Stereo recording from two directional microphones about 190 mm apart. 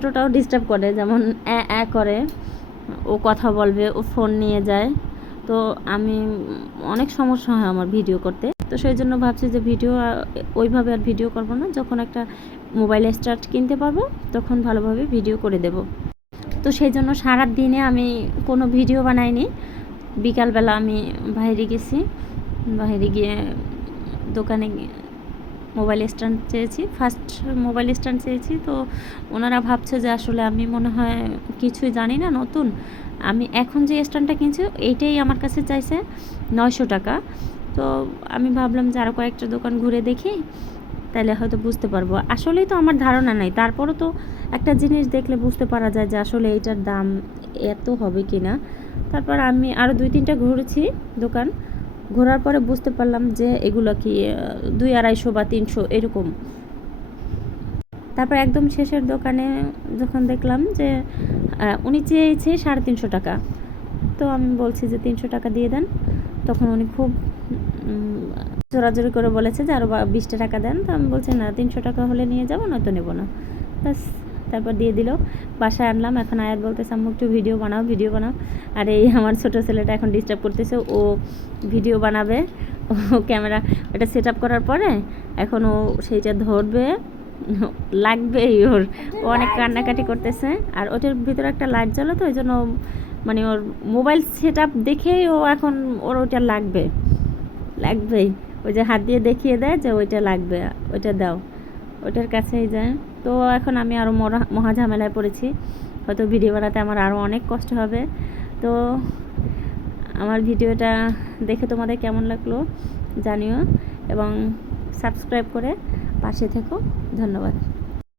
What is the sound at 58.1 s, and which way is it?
A woman's voice, 15° left (ahead or behind).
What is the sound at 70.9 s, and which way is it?
A woman's voice, 10° left (ahead or behind).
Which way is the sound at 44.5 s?
15° left (ahead or behind).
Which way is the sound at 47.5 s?
20° left (ahead or behind).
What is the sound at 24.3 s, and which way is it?
A woman's voice, 5° left (ahead or behind).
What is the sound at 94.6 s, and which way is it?
Speech, 10° left (ahead or behind).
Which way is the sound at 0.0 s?
10° left (ahead or behind).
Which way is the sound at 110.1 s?
5° left (ahead or behind).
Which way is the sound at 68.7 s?
15° left (ahead or behind).